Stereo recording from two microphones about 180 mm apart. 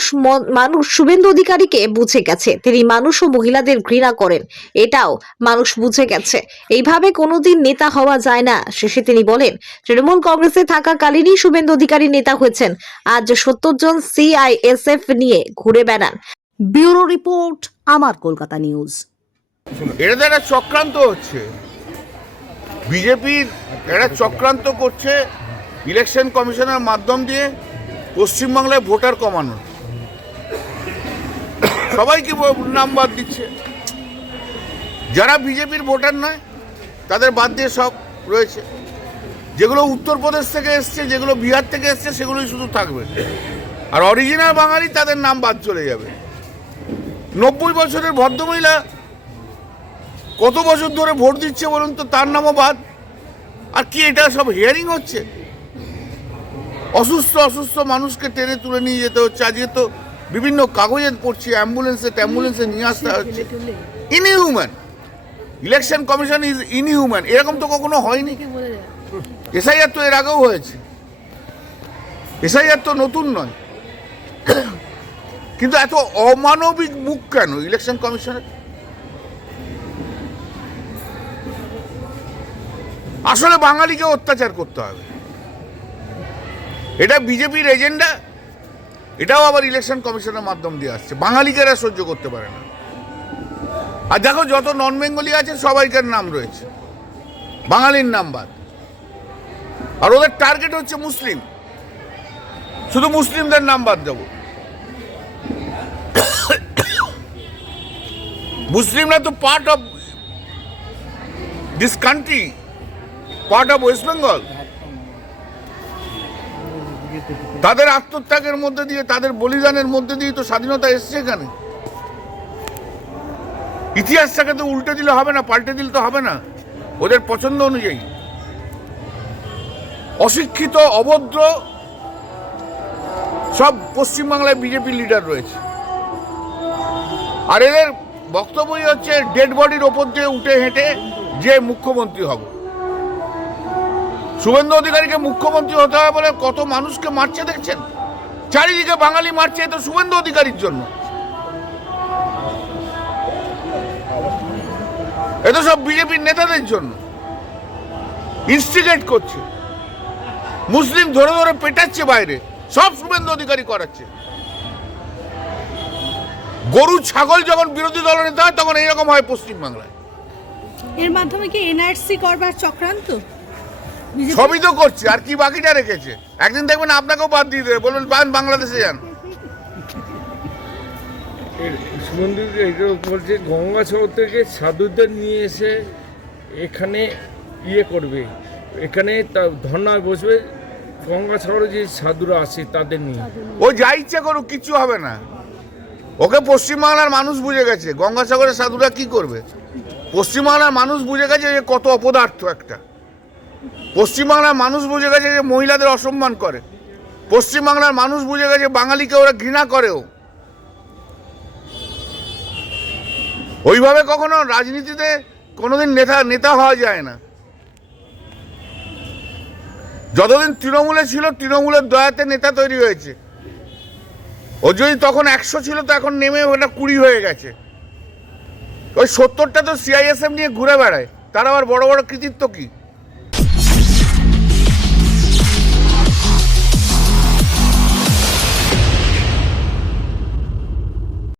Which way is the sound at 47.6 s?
20° left (ahead or behind).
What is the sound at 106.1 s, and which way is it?
Cough, 15° left (ahead or behind).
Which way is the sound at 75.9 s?
20° left (ahead or behind).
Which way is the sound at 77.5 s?
20° left (ahead or behind).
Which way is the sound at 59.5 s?
15° left (ahead or behind).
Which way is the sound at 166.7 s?
Centre (ahead or behind).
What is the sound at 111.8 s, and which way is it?
Speech, 10° left (ahead or behind).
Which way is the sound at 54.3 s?
10° left (ahead or behind).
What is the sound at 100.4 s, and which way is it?
Speech, 20° left (ahead or behind).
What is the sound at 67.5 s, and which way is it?
A man's voice, 15° left (ahead or behind).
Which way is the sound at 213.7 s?
Centre (ahead or behind).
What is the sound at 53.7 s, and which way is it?
Speech, 5° right (ahead or behind).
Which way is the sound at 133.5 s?
10° right (ahead or behind).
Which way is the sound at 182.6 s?
60° left (ahead or behind).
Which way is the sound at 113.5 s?
10° left (ahead or behind).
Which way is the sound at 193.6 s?
10° right (ahead or behind).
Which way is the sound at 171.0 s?
40° left (ahead or behind).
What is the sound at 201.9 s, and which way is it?
A man's voice, 5° right (ahead or behind).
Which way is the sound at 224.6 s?
Centre (ahead or behind).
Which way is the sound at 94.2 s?
10° left (ahead or behind).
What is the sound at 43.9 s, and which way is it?
A man's voice, 5° left (ahead or behind).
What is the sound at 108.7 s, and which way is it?
A man's voice, 10° left (ahead or behind).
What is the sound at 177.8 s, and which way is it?
A man's voice, 5° right (ahead or behind).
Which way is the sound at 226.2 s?
15° left (ahead or behind).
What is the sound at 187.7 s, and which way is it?
A man's voice, 90° left.